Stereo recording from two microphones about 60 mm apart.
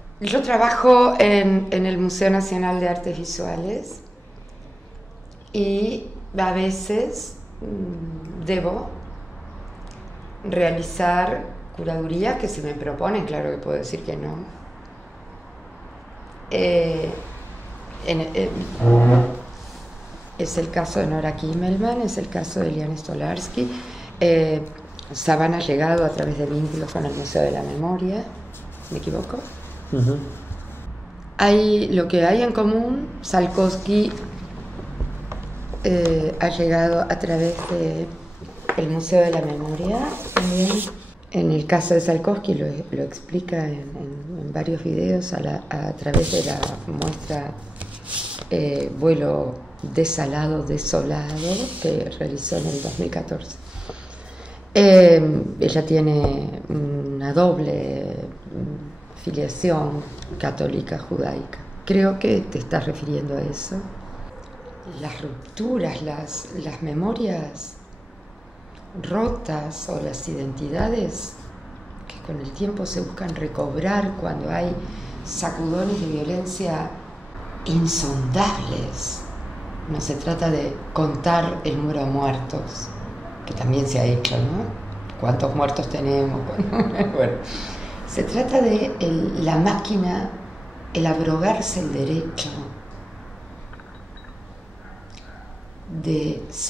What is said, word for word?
Yo trabajo en, en el Museo Nacional de Artes Visuales y a veces mmm, debo realizar curadurías que se me proponen, claro que puedo decir que no. Eh, en, en, es el caso de Nora Kimmelman, es el caso de Liane Stolarsky. Eh, Sabana ha llegado a través de vínculos con el Museo de la Memoria, ¿me equivoco? Uh-huh. Hay, lo que hay en común, Salkowski eh, ha llegado a través del Museo de la Memoria. Eh, en el caso de Salkowski lo, lo explica en, en, en varios videos a, la, a través de la muestra eh, Vuelo desalado, desolado, que realizó en el dos mil catorce. Eh, ella tiene una doble filiación católica judaica. Creo que te estás refiriendo a eso. Las rupturas, las, las memorias rotas o las identidades que con el tiempo se buscan recobrar cuando hay sacudones de violencia insondables. No se trata de contar el número de muertos, que también se ha hecho, ¿no? ¿Cuántos muertos tenemos? Bueno, se trata de el, la máquina, el abrogarse el derecho de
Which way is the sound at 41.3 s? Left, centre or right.
Centre.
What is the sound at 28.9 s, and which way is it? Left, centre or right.
Speech, left.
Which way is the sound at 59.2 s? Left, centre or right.
Centre.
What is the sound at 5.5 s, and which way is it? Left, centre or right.
A woman's voice, centre.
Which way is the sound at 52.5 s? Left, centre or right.
Right.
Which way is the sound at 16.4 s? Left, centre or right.
Centre.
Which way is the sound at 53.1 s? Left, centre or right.
Centre.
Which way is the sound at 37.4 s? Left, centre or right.
Right.